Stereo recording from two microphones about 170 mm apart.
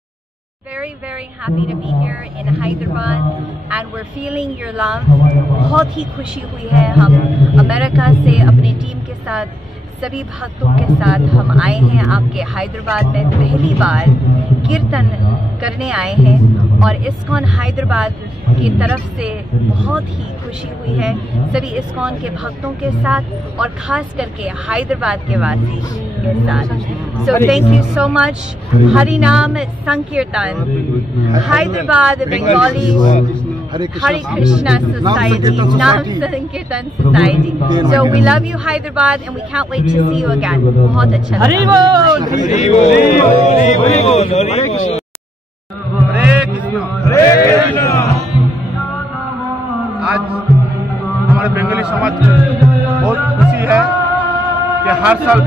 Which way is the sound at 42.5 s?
45° left (ahead or behind).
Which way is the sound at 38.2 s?
5° right (ahead or behind).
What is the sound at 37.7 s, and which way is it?
Speech, 25° right (ahead or behind).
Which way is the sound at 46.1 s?
10° right (ahead or behind).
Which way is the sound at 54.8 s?
10° right (ahead or behind).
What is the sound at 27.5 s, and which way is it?
A woman's voice, 5° right (ahead or behind).